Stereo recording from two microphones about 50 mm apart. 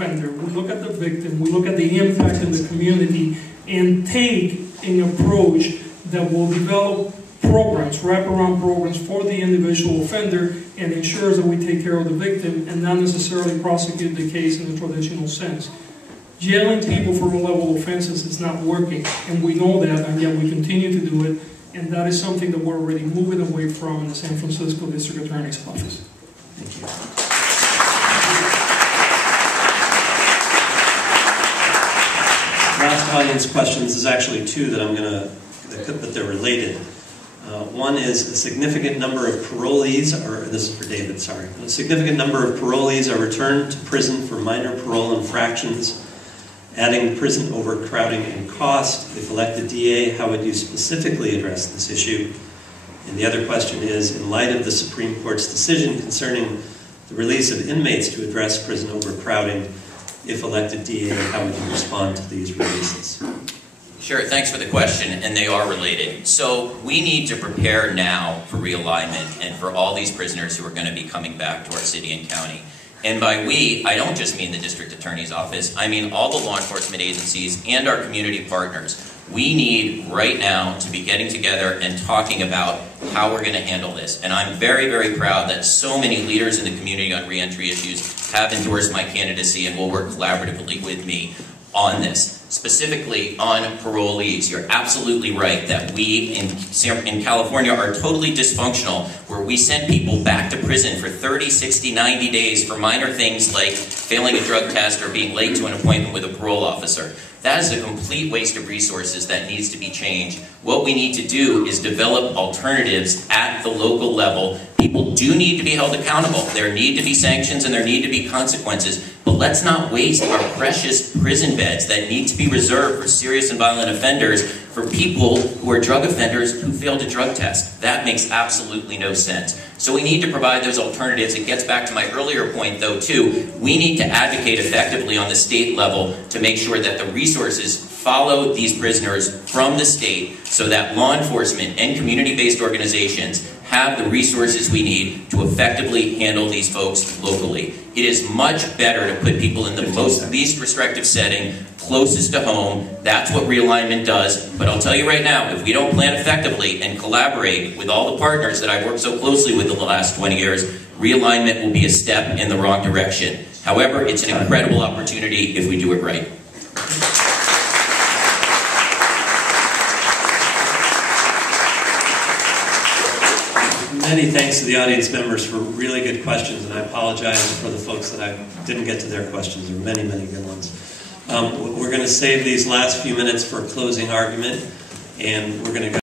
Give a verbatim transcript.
We look at the victim, we look at the impact in the community, and take an approach that will develop programs, wraparound programs for the individual offender, and ensures that we take care of the victim and not necessarily prosecute the case in the traditional sense. Jailing people for low-level offenses is not working, and we know that, and yet we continue to do it, and that is something that we're already moving away from in the San Francisco District Attorney's Office. Thank you. Last audience questions is actually two that I'm going to, but they're related. Uh, one is a significant number of parolees, or this is for David, sorry. A significant number of parolees are returned to prison for minor parole infractions, adding prison overcrowding and cost. If elected D A, how would you specifically address this issue? And the other question is, in light of the Supreme Court's decision concerning the release of inmates to address prison overcrowding, if elected D A, how would you respond to these releases? Sure, thanks for the question, and they are related. So we need to prepare now for realignment and for all these prisoners who are going to be coming back to our city and county. And by we, I don't just mean the District Attorney's Office, I mean all the law enforcement agencies and our community partners. We need right now to be getting together and talking about how we're going to handle this. And I'm very, very proud that so many leaders in the community on reentry issues have endorsed my candidacy and will work collaboratively with me on this. Specifically on parolees, you're absolutely right that we in, in California are totally dysfunctional, where we send people back to prison for thirty, sixty, ninety days for minor things like failing a drug test or being late to an appointment with a parole officer. That is a complete waste of resources that needs to be changed. What we need to do is develop alternatives at the local level. People do need to be held accountable. There need to be sanctions and there need to be consequences. But let's not waste our precious prison beds that need to be reserved for serious and violent offenders for people who are drug offenders who failed a drug test. That makes absolutely no sense. So we need to provide those alternatives. It gets back to my earlier point, though, too. We need to advocate effectively on the state level to make sure that the resources follow these prisoners from the state so that law enforcement and community-based organizations have the resources we need to effectively handle these folks locally. It is much better to put people in the most least restrictive setting, closest to home. That's what realignment does. But I'll tell you right now, if we don't plan effectively and collaborate with all the partners that I've worked so closely with in the last twenty years, realignment will be a step in the wrong direction. However, it's an incredible opportunity if we do it right. Many thanks to the audience members for really good questions, and I apologize for the folks that I didn't get to their questions. There were many, many good ones. Um, we're going to save these last few minutes for closing argument, and we're going to go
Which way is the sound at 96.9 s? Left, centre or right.
Centre.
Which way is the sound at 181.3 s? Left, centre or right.
Centre.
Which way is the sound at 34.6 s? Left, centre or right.
Centre.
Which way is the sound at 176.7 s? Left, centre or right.
Centre.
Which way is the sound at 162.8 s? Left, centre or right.
Centre.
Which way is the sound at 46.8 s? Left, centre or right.
Centre.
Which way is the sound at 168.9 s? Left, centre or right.
Centre.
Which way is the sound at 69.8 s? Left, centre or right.
Centre.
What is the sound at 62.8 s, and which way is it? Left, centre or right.
Speech, centre.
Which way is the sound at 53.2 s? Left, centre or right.
Centre.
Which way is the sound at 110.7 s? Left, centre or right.
Centre.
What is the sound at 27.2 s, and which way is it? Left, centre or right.
Applause, left.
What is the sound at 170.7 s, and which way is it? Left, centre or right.
Applause, right.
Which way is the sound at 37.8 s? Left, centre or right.
Centre.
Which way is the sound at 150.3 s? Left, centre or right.
Centre.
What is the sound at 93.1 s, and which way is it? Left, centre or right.
A man's voice, centre.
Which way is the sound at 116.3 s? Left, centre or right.
Centre.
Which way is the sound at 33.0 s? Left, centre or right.
Centre.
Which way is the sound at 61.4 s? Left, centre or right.
Centre.